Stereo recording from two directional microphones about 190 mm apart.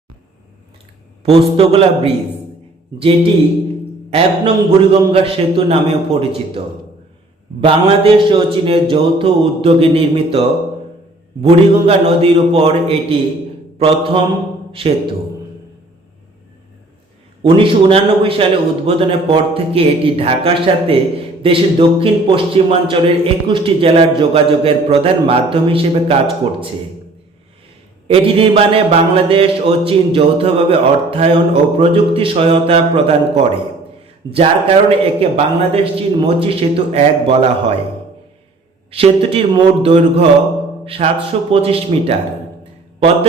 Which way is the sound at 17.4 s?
25° right (ahead or behind).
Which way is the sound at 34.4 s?
30° right (ahead or behind).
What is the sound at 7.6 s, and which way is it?
Speech, 25° right (ahead or behind).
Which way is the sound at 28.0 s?
30° right (ahead or behind).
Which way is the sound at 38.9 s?
30° right (ahead or behind).